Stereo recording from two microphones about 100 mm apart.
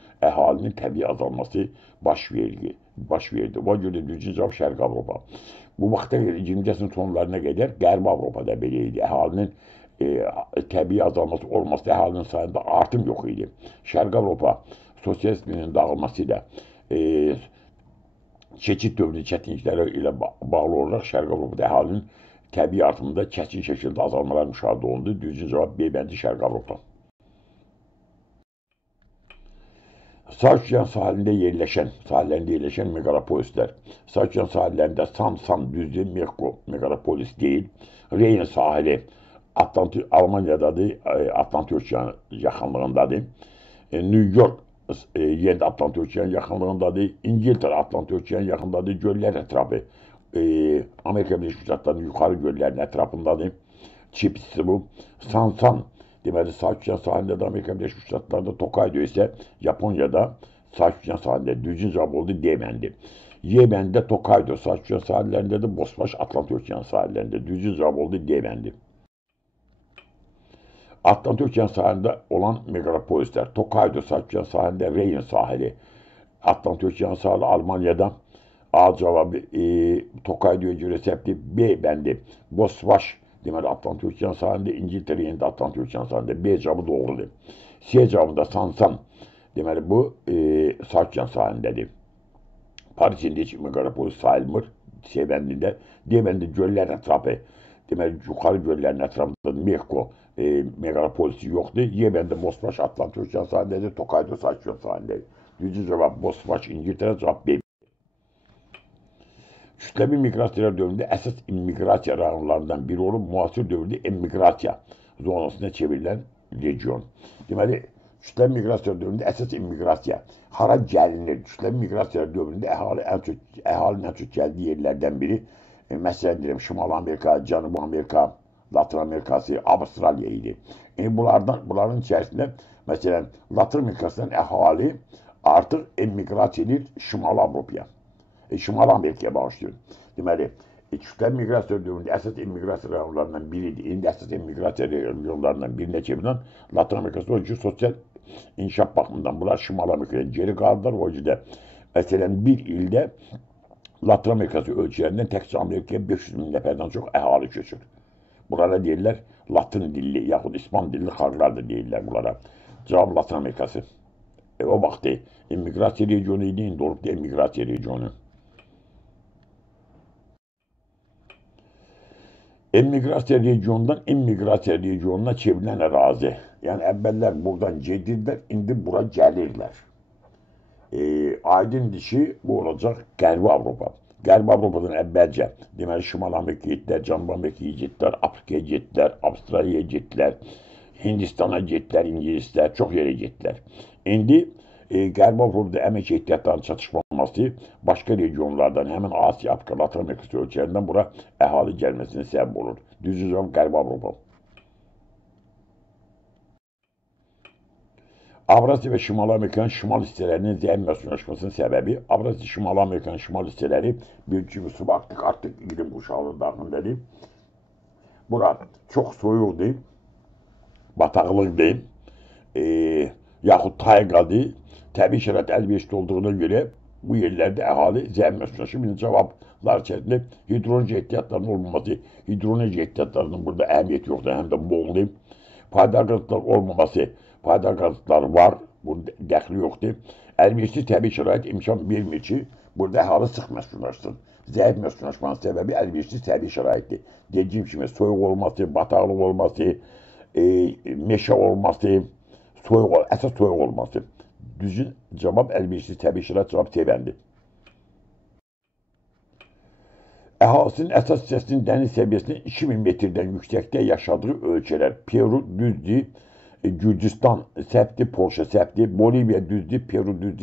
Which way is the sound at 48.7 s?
15° left (ahead or behind).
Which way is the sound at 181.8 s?
30° left (ahead or behind).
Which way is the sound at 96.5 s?
90° left.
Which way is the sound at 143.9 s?
30° left (ahead or behind).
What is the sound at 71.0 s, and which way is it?
A man's voice, 15° left (ahead or behind).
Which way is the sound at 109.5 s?
85° left.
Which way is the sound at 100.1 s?
15° left (ahead or behind).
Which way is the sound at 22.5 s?
15° left (ahead or behind).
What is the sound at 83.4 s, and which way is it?
Speech, 90° left.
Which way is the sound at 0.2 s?
15° left (ahead or behind).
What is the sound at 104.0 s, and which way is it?
Speech, 45° left (ahead or behind).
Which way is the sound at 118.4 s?
25° left (ahead or behind).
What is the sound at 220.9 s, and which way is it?
Speech, 20° left (ahead or behind).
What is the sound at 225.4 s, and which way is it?
A man's voice, 20° left (ahead or behind).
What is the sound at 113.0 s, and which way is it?
Speech, 15° left (ahead or behind).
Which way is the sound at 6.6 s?
15° left (ahead or behind).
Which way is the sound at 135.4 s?
25° left (ahead or behind).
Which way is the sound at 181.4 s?
30° left (ahead or behind).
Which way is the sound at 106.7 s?
90° left.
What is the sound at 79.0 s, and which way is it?
Speech, 35° left (ahead or behind).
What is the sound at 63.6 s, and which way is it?
Speech, 15° left (ahead or behind).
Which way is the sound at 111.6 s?
85° left.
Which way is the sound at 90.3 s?
90° left.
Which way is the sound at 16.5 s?
15° left (ahead or behind).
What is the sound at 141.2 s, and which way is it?
Speech, 45° left (ahead or behind).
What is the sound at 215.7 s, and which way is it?
Speech, 50° left (ahead or behind).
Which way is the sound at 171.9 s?
20° left (ahead or behind).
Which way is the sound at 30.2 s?
20° left (ahead or behind).